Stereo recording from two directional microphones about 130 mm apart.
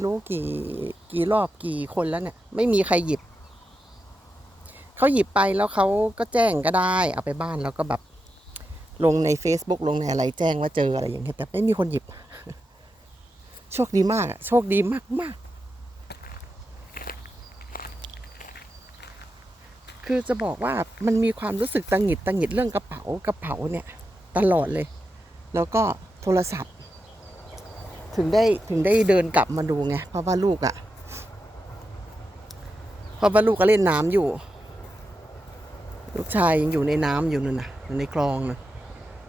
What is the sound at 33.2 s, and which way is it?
Speech, 10° right (ahead or behind).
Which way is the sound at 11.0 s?
20° right (ahead or behind).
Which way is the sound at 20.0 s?
5° right (ahead or behind).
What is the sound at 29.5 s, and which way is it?
Speech, 30° right (ahead or behind).